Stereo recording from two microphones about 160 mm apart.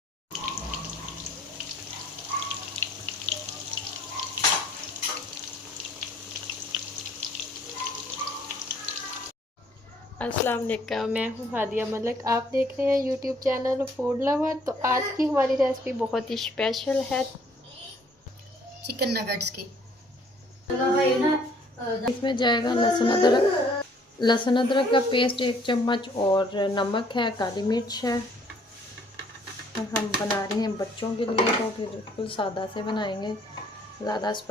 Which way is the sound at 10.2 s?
10° left (ahead or behind).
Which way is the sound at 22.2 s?
30° left (ahead or behind).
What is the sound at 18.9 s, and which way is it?
A woman's voice, 85° right.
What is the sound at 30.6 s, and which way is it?
A woman's voice, 25° left (ahead or behind).